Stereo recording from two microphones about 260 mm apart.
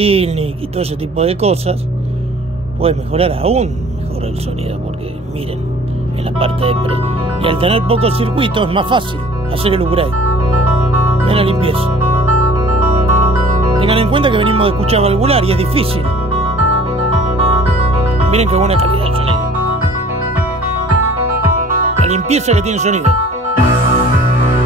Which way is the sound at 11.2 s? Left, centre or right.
Right.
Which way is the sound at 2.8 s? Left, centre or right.
Right.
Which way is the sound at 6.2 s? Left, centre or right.
Right.